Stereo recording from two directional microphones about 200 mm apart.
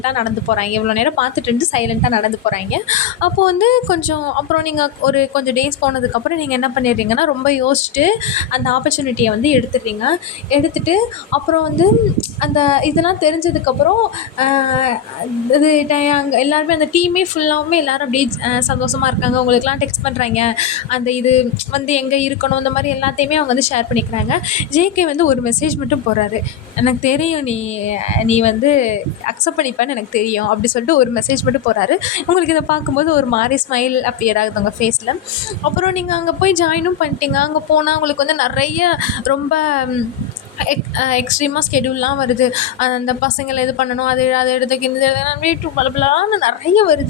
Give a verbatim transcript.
சைலண்ட்டாக நடந்து போகிறாங்க. இவ்வளோ நேரம் பார்த்துட்டு இருந்துட்டு சைலண்ட்டாக நடந்து போகிறாங்க. அப்போது வந்து கொஞ்சம் அப்புறம் நீங்கள் ஒரு கொஞ்சம் டேஸ் போனதுக்கப்புறம் நீங்கள் என்ன பண்ணிடுறீங்கன்னா ரொம்ப யோசிச்சுட்டு அந்த ஆப்பர்ச்சுனிட்டியை வந்து எடுத்துடுறீங்க. எடுத்துகிட்டு அப்புறம் வந்து அந்த இதெல்லாம் தெரிஞ்சதுக்கப்புறம் இது அங்கே எல்லாருமே அந்த டீமே ஃபுல்லாகவுமே எல்லோரும் அப்படியே சந்தோஷமாக இருக்காங்க. உங்களுக்குலாம் டெக்ஸ்ட் பண்ணுறாங்க, அந்த இது வந்து எங்கே இருக்கணும் இந்த மாதிரி எல்லாத்தையுமே அவங்க வந்து ஷேர் பண்ணிக்கிறாங்க. ஜேகே வந்து ஒரு மெசேஜ் மட்டும் போடுறாரு, எனக்கு தெரியும் நீ நீ வந்து அக்செப்ட் பண்ணிப்பேன்னு எனக்கு தெரியும் அப்படி சொல்லிட்டு ஒரு மெசேஜ் மட்டும் போடுறாரு. உங்களுக்கு இதை பார்க்கும்போது ஒரு மாதிரி ஸ்மைல் அப்பியர் ஆகுது உங்கள் ஃபேஸில். அப்புறம் நீங்கள் அங்கே போய் ஜாயினும் பண்ணிட்டீங்க. அங்கே போனால் உங்களுக்கு வந்து நிறைய ரொம்ப எக் எக்ஸ்ட்ரீமாக ஸ்கெடியூல்லாம் வருது. அந்த பசங்களை இது பண்ணணும், அது அதை எடுத்துக்கு இந்த வீட்டு பலபலான்னு நிறைய வருது.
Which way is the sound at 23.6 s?
35° left (ahead or behind).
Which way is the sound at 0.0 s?
35° left (ahead or behind).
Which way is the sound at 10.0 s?
30° left (ahead or behind).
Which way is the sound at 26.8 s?
35° left (ahead or behind).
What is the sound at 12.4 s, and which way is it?
A woman's voice, 30° left (ahead or behind).